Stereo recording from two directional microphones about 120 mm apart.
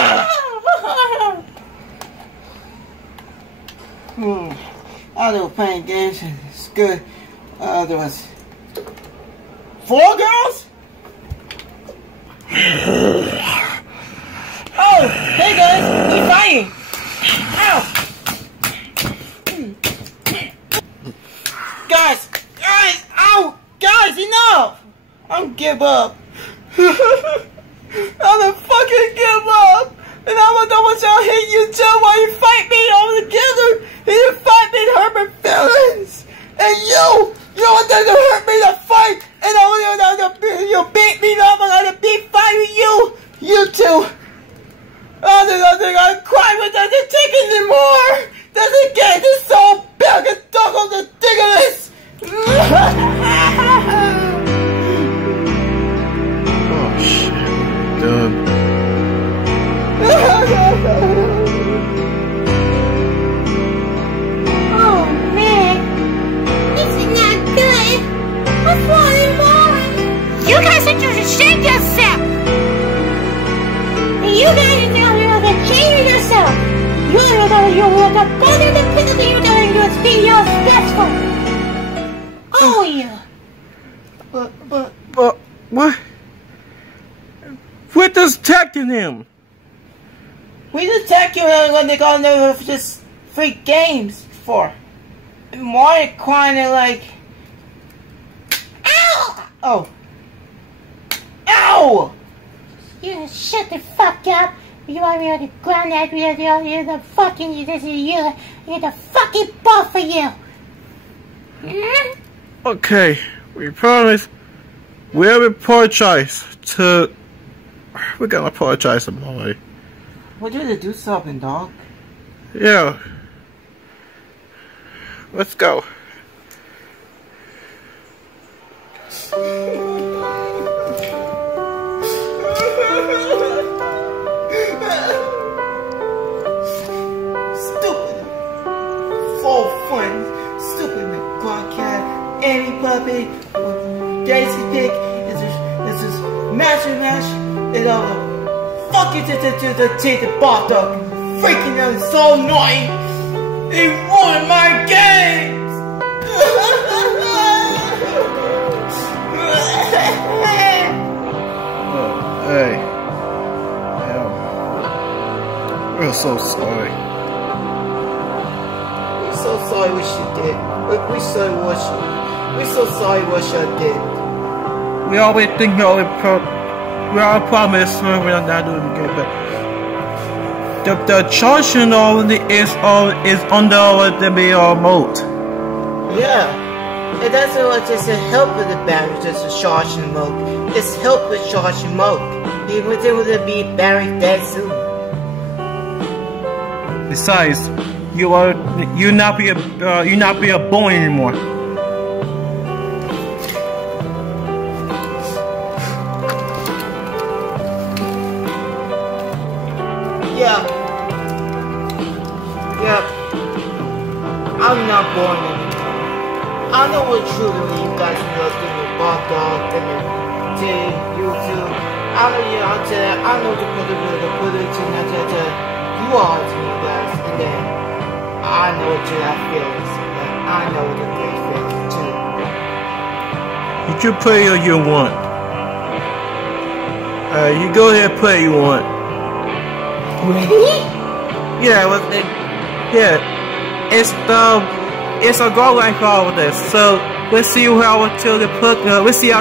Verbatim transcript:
Hmm. I was playing games and it's good. Uh, there was four girls? Oh, hey guys, you're fighting. Ow! Guys, guys, ow! Guys, enough! I'm give up. I'm gonna fucking give up. And I'm gonna double shot hit you too while you fight me all together. And you fight me to hurt my feelings. And you, you want them to hurt me to fight. And I want you to you beat me up. I'm gonna be fighting you. You two. I don't think I cry with that tick anymore. Doesn't get this so big and dog on the thing of this. Oh shit, dude. Oh man, this is not good. What's wrong, Mom? You guys are just ashamed yourself. You guys are ashamed yourself. You know that you want to bother the people that you're doing your videos best for. Oh yeah. But but but what? We're just attacking him. We just attack you when they got there for just free games for. And more crying and like, ow! Oh. Ow! You shut the fuck up. You want me on the ground at me, you're the fucking, this is you, you're the fucking boss for you. Hmm? Okay, we promise we'll apologize to, we're gonna apologize to Molly. We're gonna do something, dog. Yeah. Let's go. Amy Puppy, Daisy Pig, this is this is Master Mash, and all the fuck it to the to the teeth of Bob Dog. Freaking out, it's so annoying. He ruined my games. Oh, hey, yeah. We're so sorry. We're so sorry what you did. We're so what you. We're so sorry what you did. We always think we always pro we all promise we're not doing it again, but the the charge already is all is under the B R mode. Yeah. And that's what just a help with the battery, just a charging mode. It's help with charging mode. Even with it will be battery dead soon. Besides, you are you not be a uh, you not be a boy anymore. Yeah. Yeah. I'm not born anymore. I know what truly you guys know through your Bob Dog and your team, YouTube. I know you out there. I know the put it to put it to you all to you guys, and then I know what you have feelings, and I know the great feelings too. You can play all you want. Uh, you go ahead and play you want. Really? Yeah, well, it, yeah. It's the it's a goal line for all of this. So let's see how until the put. Uh, let's see how.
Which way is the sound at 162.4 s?
10° left (ahead or behind).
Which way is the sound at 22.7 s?
65° right (ahead or behind).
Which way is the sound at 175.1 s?
15° left (ahead or behind).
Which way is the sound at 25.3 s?
65° right (ahead or behind).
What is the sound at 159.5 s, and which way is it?
Music, 90° right.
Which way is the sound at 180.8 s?
5° left (ahead or behind).